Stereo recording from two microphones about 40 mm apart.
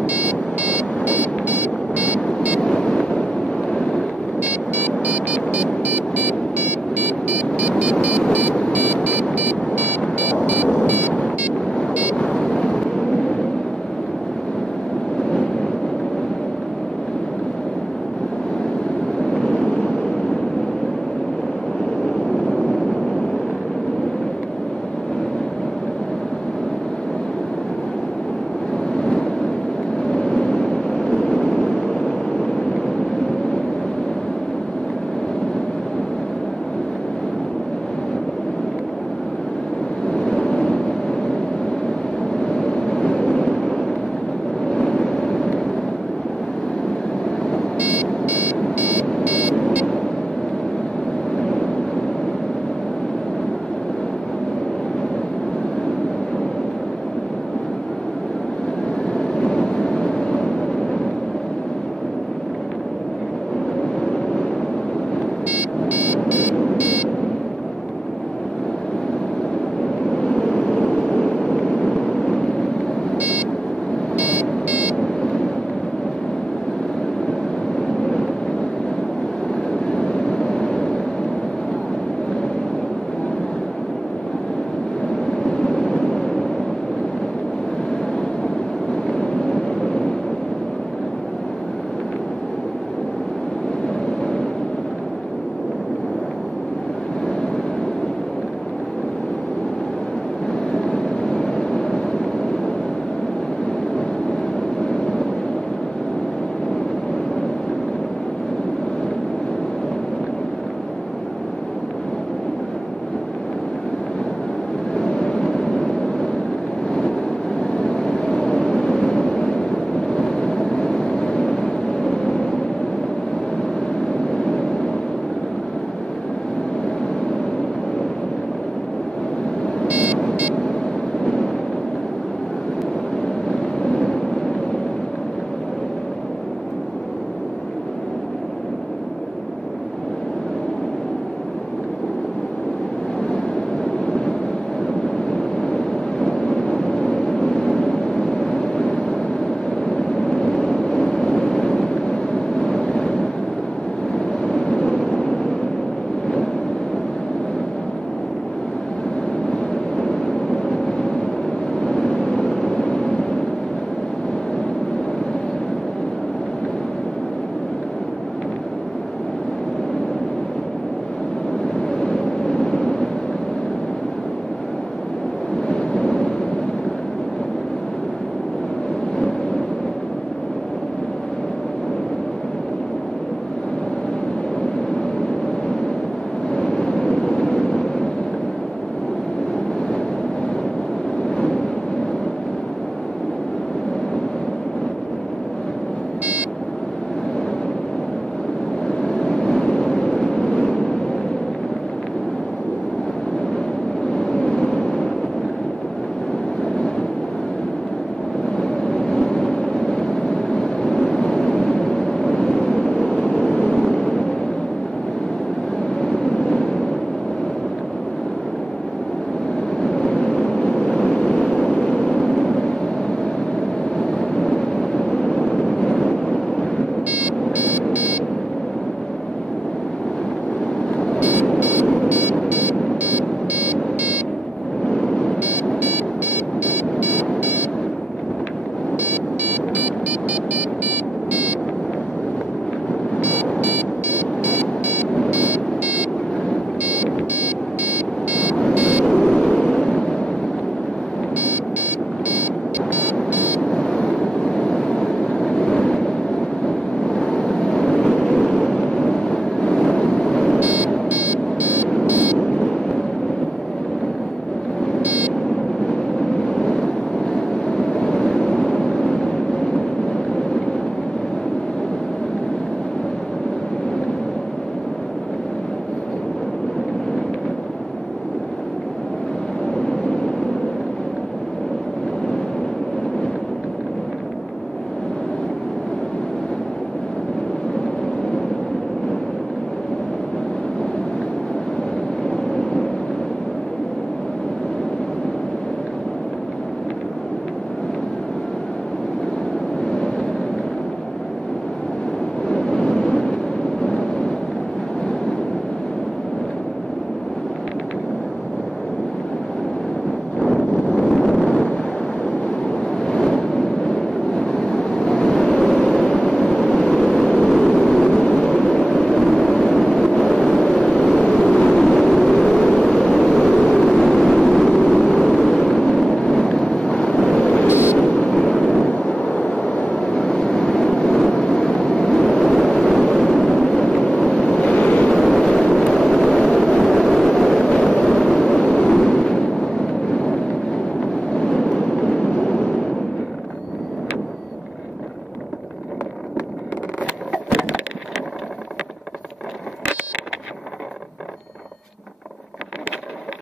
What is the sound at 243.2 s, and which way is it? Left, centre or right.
Music, right.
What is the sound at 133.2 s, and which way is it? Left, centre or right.
Vehicle, centre.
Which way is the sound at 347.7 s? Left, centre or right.
Centre.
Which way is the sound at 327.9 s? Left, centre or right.
Centre.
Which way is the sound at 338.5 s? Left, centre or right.
Centre.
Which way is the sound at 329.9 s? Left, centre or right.
Left.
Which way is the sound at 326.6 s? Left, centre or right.
Left.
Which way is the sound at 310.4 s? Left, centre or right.
Centre.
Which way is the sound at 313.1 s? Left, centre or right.
Centre.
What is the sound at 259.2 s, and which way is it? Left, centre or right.
Vehicle, centre.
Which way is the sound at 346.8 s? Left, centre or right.
Left.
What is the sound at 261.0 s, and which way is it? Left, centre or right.
Music, right.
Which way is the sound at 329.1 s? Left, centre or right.
Left.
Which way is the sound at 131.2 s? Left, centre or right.
Centre.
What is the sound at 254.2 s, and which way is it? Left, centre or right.
Vehicle, centre.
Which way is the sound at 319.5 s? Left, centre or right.
Centre.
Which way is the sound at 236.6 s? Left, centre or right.
Right.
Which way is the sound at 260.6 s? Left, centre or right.
Right.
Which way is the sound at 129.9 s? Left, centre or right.
Right.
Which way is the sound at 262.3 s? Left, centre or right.
Centre.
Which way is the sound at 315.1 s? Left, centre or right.
Centre.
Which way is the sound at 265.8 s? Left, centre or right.
Centre.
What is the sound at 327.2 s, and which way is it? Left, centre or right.
Wind noise, centre.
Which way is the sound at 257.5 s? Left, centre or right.
Centre.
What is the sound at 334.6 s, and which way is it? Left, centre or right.
Waves, left.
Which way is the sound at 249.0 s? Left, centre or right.
Centre.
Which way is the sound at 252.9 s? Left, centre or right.
Right.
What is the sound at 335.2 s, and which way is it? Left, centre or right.
Vehicle, centre.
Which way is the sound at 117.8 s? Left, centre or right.
Centre.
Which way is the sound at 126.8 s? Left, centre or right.
Left.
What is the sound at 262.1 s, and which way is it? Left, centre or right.
Vehicle, right.